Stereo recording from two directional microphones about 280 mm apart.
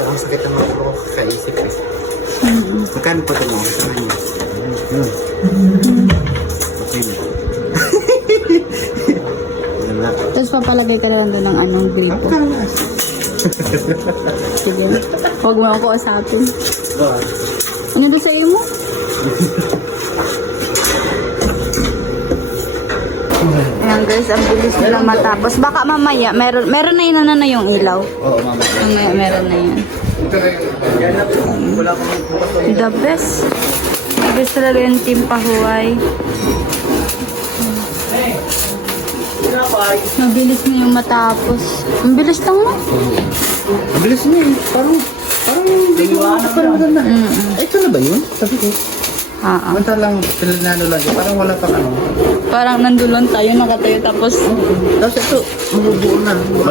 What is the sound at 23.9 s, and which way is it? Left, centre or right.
Speech, centre.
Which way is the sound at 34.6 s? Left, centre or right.
Centre.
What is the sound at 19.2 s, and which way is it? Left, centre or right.
Printer, left.